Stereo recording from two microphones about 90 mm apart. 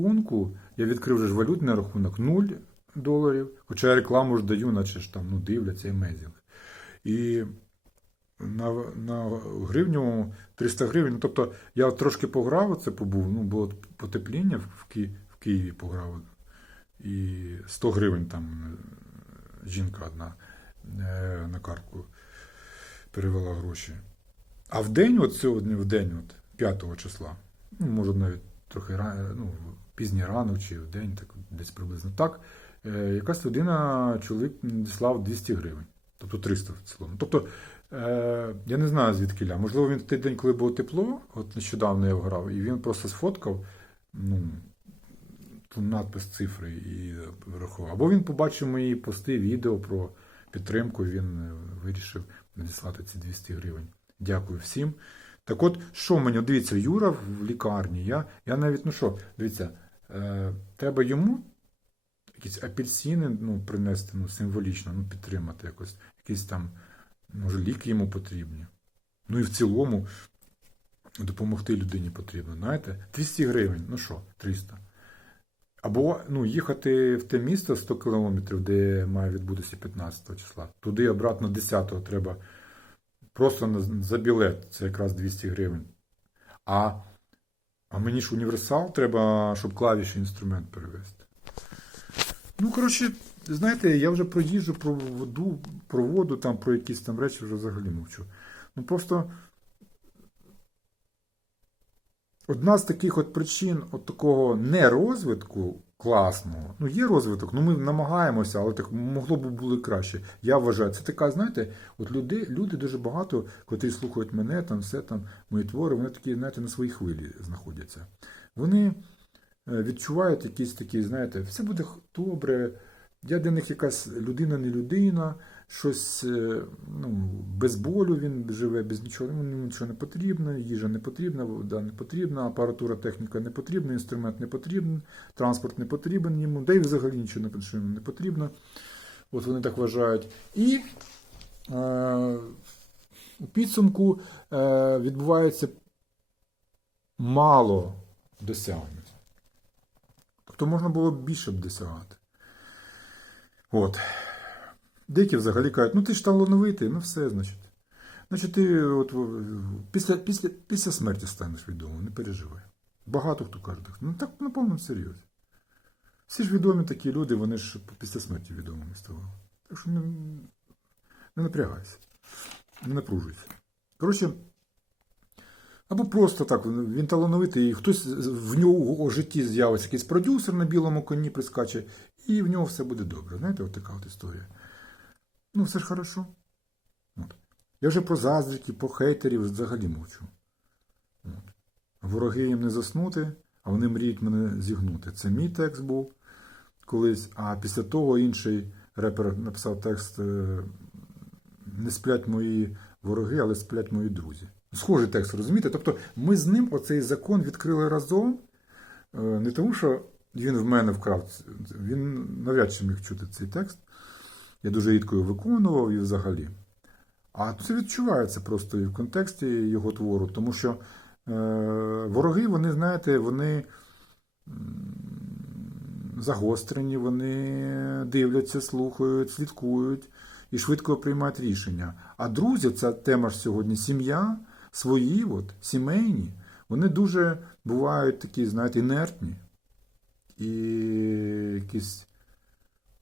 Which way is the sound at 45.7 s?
20° right (ahead or behind).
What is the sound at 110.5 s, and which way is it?
Speech, 45° right (ahead or behind).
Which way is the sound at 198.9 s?
40° right (ahead or behind).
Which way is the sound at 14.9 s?
10° right (ahead or behind).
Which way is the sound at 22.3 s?
Centre (ahead or behind).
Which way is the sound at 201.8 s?
40° right (ahead or behind).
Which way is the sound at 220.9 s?
45° right (ahead or behind).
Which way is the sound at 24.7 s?
10° right (ahead or behind).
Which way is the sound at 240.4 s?
40° right (ahead or behind).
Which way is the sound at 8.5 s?
5° right (ahead or behind).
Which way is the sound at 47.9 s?
15° right (ahead or behind).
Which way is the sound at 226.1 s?
40° right (ahead or behind).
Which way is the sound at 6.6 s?
5° right (ahead or behind).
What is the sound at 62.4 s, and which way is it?
Speech, 20° right (ahead or behind).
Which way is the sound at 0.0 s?
30° right (ahead or behind).